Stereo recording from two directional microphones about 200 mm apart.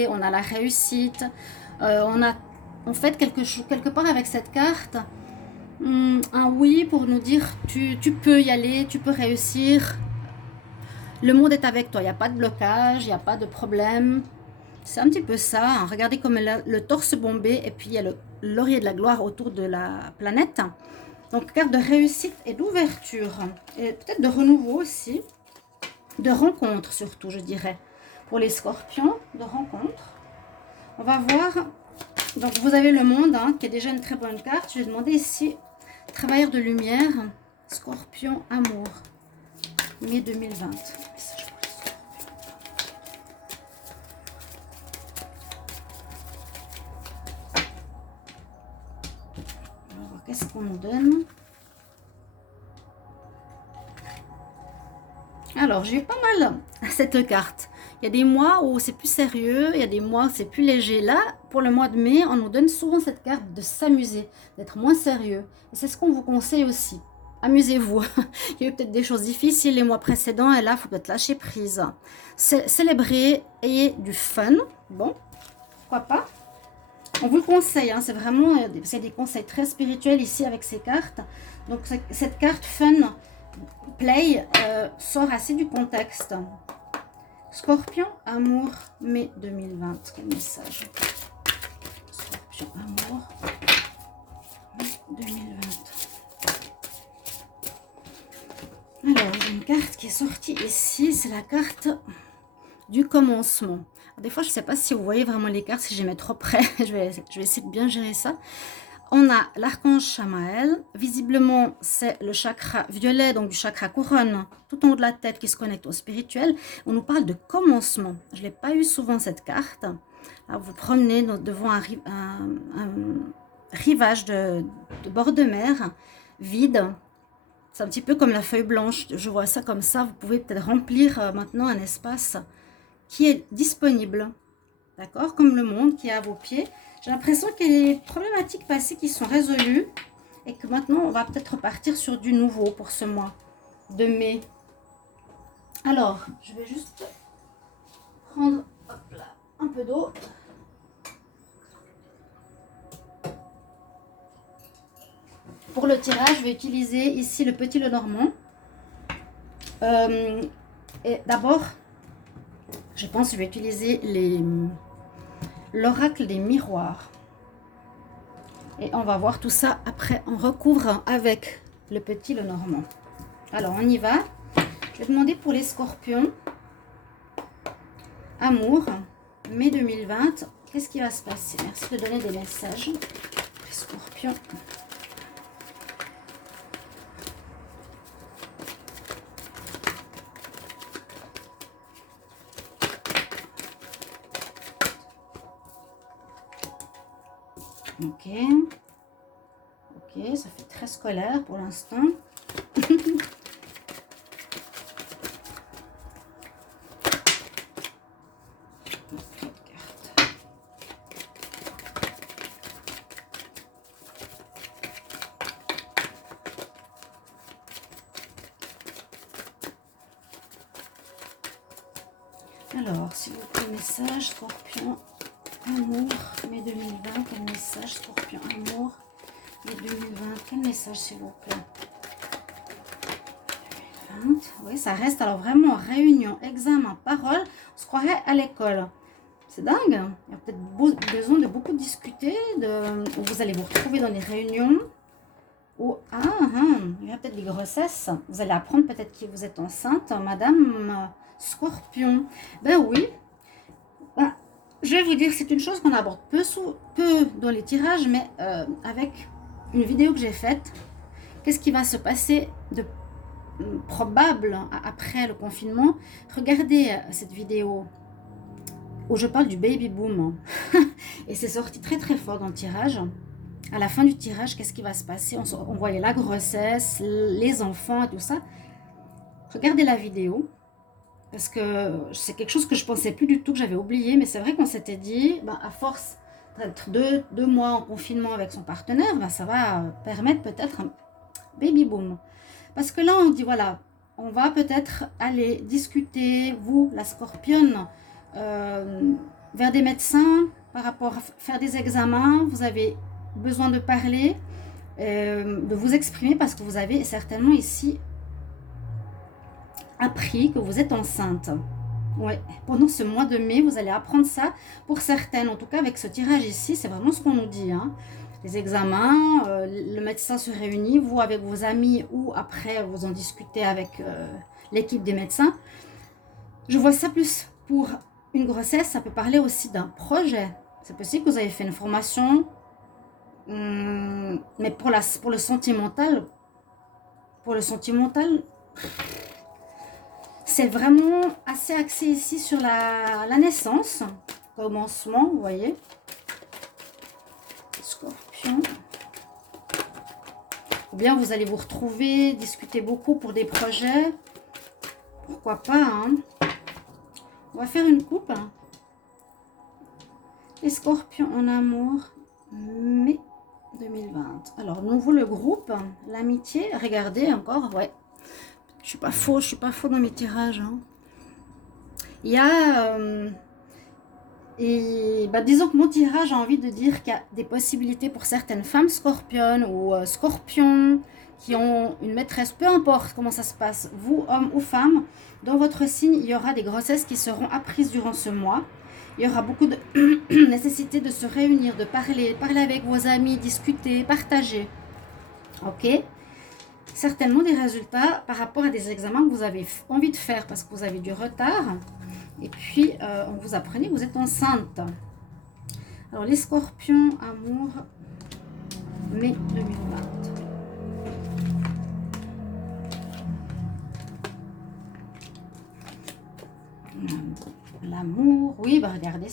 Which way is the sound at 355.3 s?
45° left (ahead or behind).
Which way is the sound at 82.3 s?
45° left (ahead or behind).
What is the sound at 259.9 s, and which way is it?
A woman's voice, 45° left (ahead or behind).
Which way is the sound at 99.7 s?
50° left (ahead or behind).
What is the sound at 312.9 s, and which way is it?
A woman's voice, 40° left (ahead or behind).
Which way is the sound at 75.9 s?
45° left (ahead or behind).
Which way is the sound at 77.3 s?
45° left (ahead or behind).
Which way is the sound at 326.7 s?
45° left (ahead or behind).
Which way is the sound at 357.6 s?
45° left (ahead or behind).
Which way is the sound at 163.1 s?
45° left (ahead or behind).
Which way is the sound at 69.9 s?
60° left (ahead or behind).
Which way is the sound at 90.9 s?
20° left (ahead or behind).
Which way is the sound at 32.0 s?
20° left (ahead or behind).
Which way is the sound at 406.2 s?
45° left (ahead or behind).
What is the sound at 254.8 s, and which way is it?
A woman's voice, 45° left (ahead or behind).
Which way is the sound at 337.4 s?
40° left (ahead or behind).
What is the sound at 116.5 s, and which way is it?
A woman's voice, 55° left (ahead or behind).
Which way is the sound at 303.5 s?
40° left (ahead or behind).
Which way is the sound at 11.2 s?
60° left (ahead or behind).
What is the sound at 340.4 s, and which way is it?
A woman's voice, 45° left (ahead or behind).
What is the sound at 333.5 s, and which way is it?
A woman's voice, 45° left (ahead or behind).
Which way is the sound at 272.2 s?
40° left (ahead or behind).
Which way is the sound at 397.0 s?
45° left (ahead or behind).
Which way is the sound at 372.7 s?
50° left (ahead or behind).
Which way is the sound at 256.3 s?
40° left (ahead or behind).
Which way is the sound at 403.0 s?
40° left (ahead or behind).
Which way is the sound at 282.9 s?
40° left (ahead or behind).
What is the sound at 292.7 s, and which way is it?
Speech, 40° left (ahead or behind).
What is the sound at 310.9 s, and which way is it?
A woman's voice, 40° left (ahead or behind).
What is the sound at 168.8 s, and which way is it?
A woman's voice, 35° left (ahead or behind).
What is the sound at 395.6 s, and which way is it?
A woman's voice, 40° left (ahead or behind).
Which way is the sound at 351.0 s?
45° left (ahead or behind).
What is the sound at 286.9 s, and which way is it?
Speech, 40° left (ahead or behind).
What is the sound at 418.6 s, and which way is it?
A woman's voice, 40° left (ahead or behind).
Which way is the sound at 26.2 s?
45° left (ahead or behind).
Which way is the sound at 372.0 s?
55° left (ahead or behind).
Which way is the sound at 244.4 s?
40° left (ahead or behind).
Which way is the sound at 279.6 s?
40° left (ahead or behind).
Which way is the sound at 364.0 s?
45° left (ahead or behind).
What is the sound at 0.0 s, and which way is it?
A woman's voice, 50° left (ahead or behind).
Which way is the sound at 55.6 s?
50° left (ahead or behind).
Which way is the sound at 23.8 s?
50° left (ahead or behind).